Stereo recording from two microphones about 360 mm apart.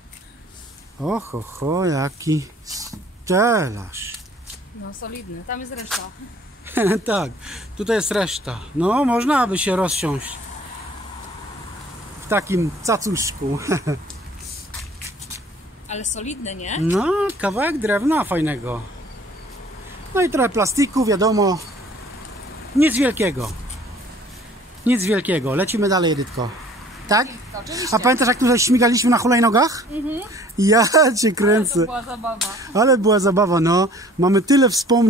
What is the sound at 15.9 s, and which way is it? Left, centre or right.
A woman's voice, centre.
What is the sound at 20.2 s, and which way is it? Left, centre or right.
Speech, centre.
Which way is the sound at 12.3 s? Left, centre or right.
Centre.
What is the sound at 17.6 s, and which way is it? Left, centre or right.
Speech, centre.